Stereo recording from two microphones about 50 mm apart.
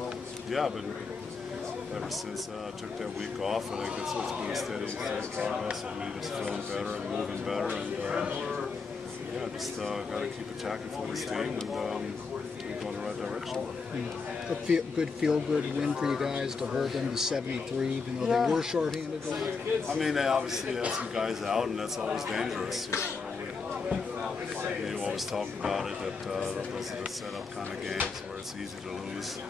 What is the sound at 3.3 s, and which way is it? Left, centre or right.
Speech, centre.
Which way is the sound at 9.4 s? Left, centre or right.
Centre.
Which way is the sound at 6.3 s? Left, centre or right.
Centre.